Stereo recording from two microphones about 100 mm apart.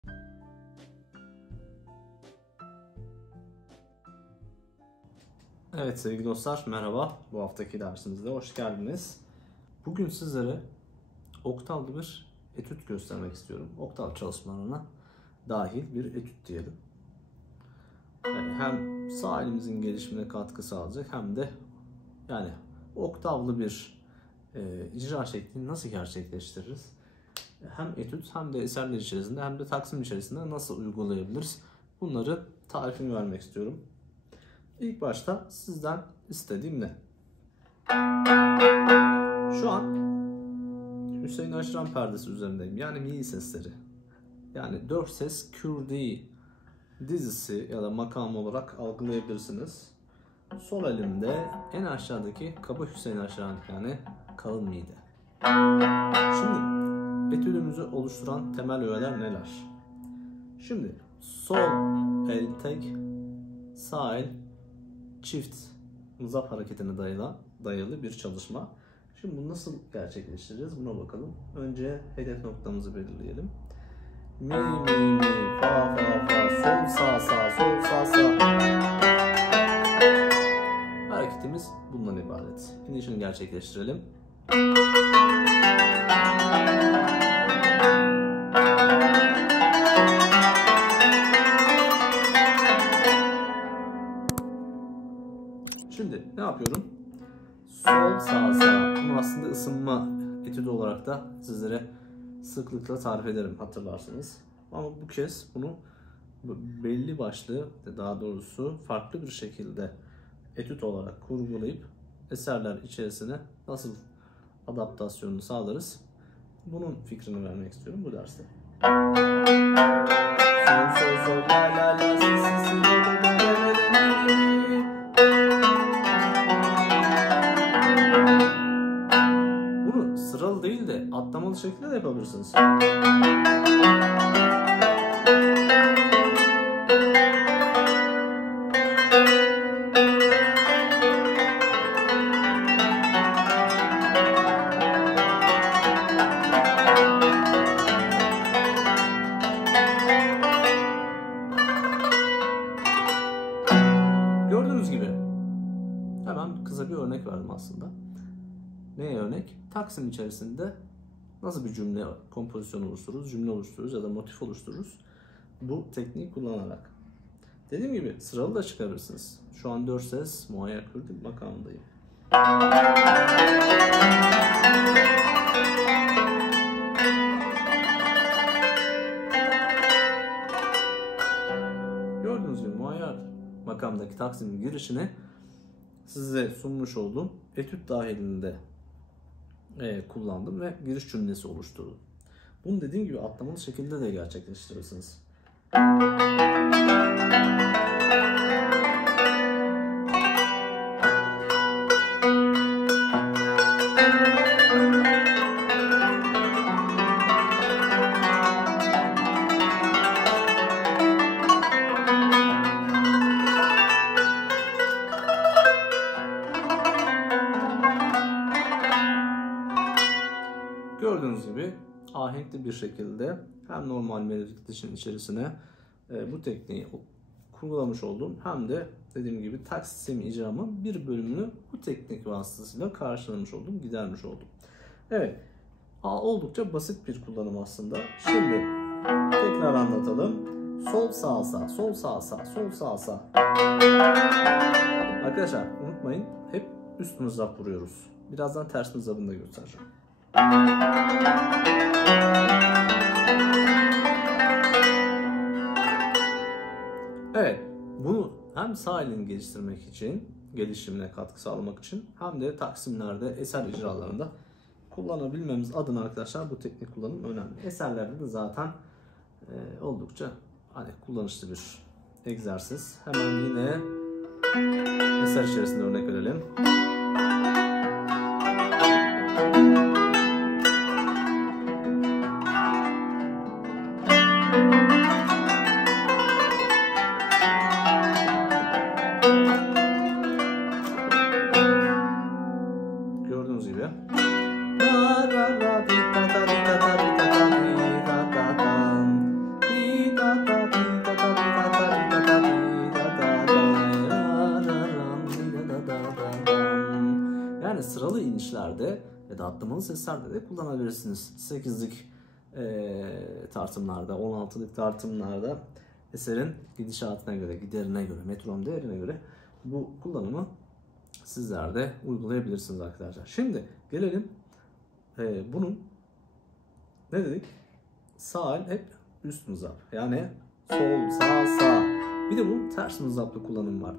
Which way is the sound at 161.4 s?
35° left (ahead or behind).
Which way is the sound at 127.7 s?
35° left (ahead or behind).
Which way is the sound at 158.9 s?
35° left (ahead or behind).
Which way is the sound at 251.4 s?
30° left (ahead or behind).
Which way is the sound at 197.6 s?
5° left (ahead or behind).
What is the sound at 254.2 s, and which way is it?
Zither, 25° left (ahead or behind).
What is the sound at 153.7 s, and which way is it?
Harp, 5° left (ahead or behind).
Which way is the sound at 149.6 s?
30° left (ahead or behind).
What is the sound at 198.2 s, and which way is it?
Zither, 30° left (ahead or behind).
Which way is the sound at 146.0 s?
Centre (ahead or behind).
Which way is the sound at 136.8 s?
30° left (ahead or behind).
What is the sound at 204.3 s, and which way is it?
Music, 25° left (ahead or behind).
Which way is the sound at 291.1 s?
30° left (ahead or behind).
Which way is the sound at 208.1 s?
5° left (ahead or behind).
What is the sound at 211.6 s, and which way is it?
Zither, 30° left (ahead or behind).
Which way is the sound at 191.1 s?
20° left (ahead or behind).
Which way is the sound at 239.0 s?
30° left (ahead or behind).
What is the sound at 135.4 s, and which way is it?
Music, 35° left (ahead or behind).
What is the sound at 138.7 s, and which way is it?
Zither, 30° left (ahead or behind).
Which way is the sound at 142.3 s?
30° left (ahead or behind).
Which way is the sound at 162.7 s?
55° left (ahead or behind).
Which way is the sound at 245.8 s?
30° left (ahead or behind).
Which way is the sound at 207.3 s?
25° left (ahead or behind).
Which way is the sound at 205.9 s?
30° left (ahead or behind).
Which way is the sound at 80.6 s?
15° left (ahead or behind).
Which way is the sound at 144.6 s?
35° left (ahead or behind).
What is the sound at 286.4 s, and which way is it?
Zither, 35° left (ahead or behind).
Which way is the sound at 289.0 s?
35° left (ahead or behind).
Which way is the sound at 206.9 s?
30° left (ahead or behind).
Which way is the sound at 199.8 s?
15° left (ahead or behind).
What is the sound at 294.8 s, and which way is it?
Music, 35° left (ahead or behind).